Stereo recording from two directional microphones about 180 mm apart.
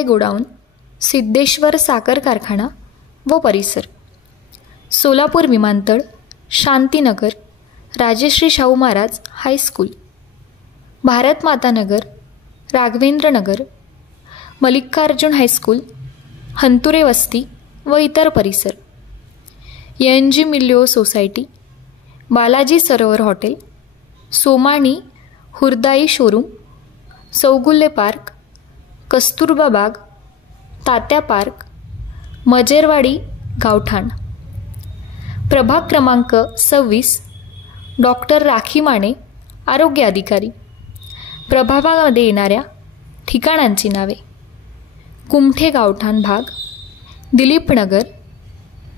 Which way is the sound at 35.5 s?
35° left (ahead or behind).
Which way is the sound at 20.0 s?
30° left (ahead or behind).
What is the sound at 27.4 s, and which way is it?
A woman's voice, 35° left (ahead or behind).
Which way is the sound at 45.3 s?
30° left (ahead or behind).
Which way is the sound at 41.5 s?
35° left (ahead or behind).